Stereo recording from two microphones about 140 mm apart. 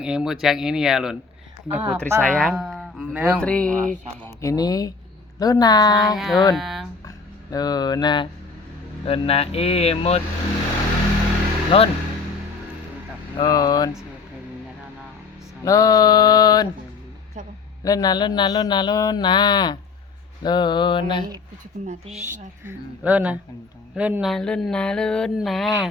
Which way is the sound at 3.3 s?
10° left (ahead or behind).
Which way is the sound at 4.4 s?
25° left (ahead or behind).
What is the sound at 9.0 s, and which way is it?
Speech, 45° left (ahead or behind).